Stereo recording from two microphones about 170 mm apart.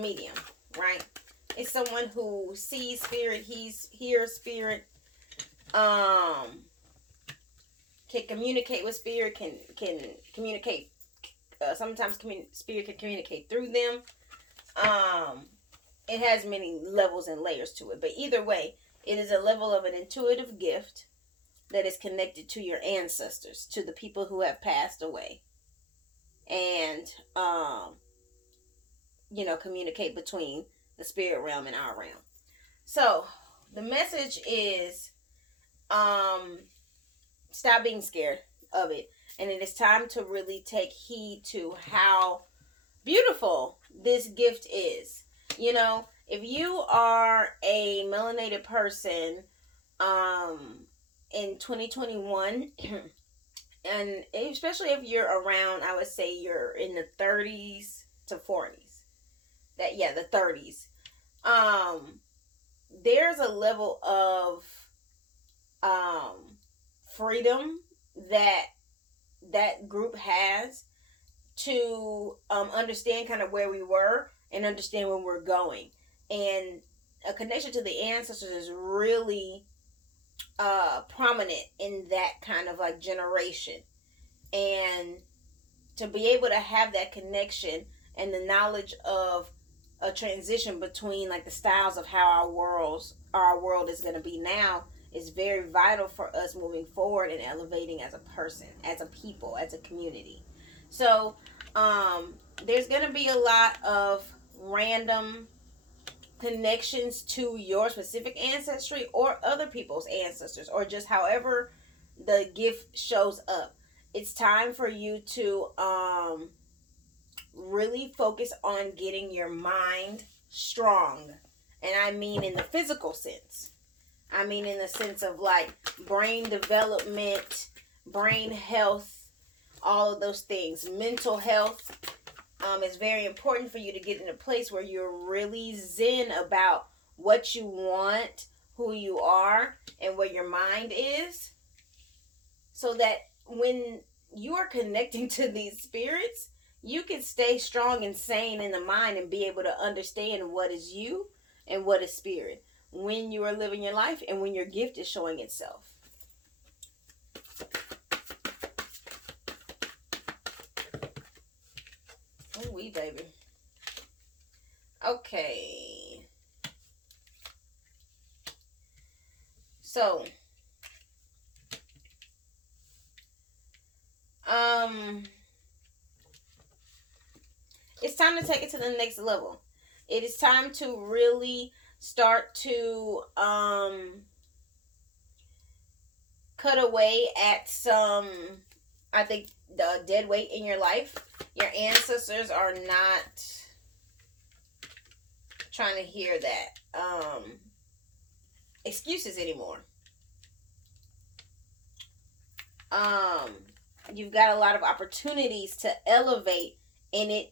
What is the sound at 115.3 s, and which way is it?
Speech, 30° right (ahead or behind).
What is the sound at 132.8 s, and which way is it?
Speech, 35° right (ahead or behind).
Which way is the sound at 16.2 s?
35° right (ahead or behind).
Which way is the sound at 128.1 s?
30° right (ahead or behind).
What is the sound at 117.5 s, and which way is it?
Speech, 30° right (ahead or behind).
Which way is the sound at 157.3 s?
15° right (ahead or behind).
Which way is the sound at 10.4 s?
30° right (ahead or behind).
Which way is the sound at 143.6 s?
30° right (ahead or behind).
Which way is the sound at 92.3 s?
35° right (ahead or behind).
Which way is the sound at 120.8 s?
35° right (ahead or behind).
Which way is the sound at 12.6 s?
40° right (ahead or behind).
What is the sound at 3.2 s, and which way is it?
Speech, 30° right (ahead or behind).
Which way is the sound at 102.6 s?
30° right (ahead or behind).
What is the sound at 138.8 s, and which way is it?
A woman's voice, 35° right (ahead or behind).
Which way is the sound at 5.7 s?
35° right (ahead or behind).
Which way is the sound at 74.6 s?
35° right (ahead or behind).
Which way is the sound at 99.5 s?
30° right (ahead or behind).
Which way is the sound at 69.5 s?
30° right (ahead or behind).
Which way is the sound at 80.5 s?
35° right (ahead or behind).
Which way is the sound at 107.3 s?
30° right (ahead or behind).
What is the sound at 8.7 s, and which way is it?
Speech, 35° right (ahead or behind).